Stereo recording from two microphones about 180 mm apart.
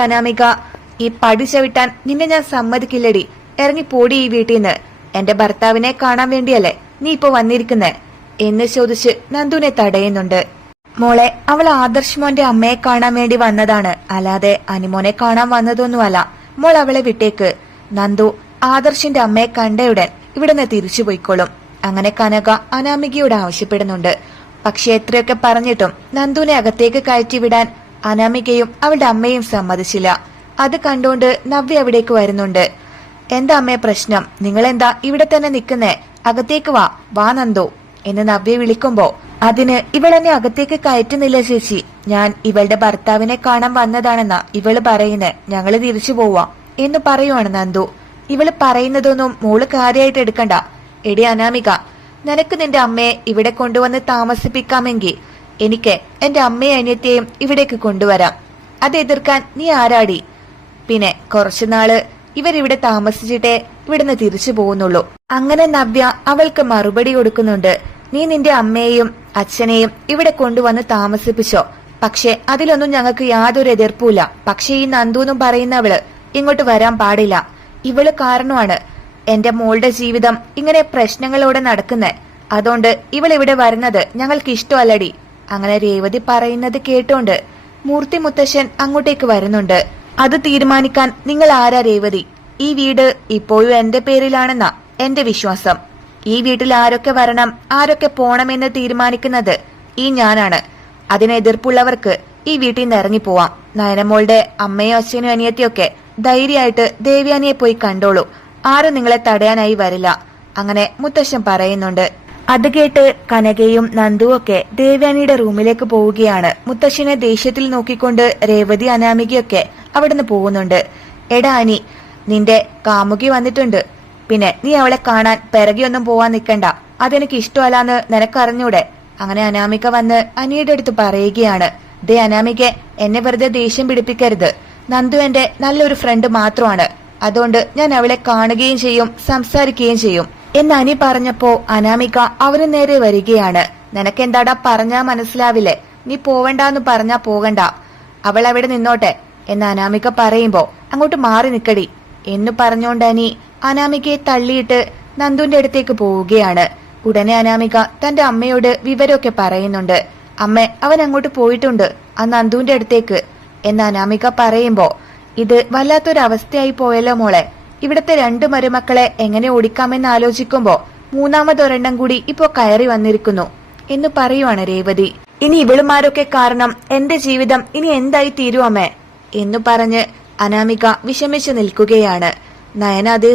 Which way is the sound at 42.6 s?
15° right (ahead or behind).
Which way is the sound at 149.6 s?
20° right (ahead or behind).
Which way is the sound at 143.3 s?
10° right (ahead or behind).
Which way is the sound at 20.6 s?
15° right (ahead or behind).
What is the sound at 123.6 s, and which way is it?
Speech, 20° right (ahead or behind).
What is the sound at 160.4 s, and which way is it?
A woman's voice, 5° right (ahead or behind).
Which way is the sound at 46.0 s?
10° right (ahead or behind).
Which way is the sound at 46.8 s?
20° right (ahead or behind).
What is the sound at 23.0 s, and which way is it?
A woman's voice, 5° right (ahead or behind).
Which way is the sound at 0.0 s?
5° right (ahead or behind).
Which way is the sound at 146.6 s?
Centre (ahead or behind).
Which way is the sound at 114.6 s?
5° left (ahead or behind).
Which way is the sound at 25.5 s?
5° right (ahead or behind).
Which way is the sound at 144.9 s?
15° right (ahead or behind).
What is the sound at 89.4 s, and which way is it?
A woman's voice, 20° right (ahead or behind).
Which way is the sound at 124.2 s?
5° left (ahead or behind).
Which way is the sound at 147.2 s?
Centre (ahead or behind).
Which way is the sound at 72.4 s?
20° right (ahead or behind).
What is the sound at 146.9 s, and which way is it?
A woman's voice, 15° right (ahead or behind).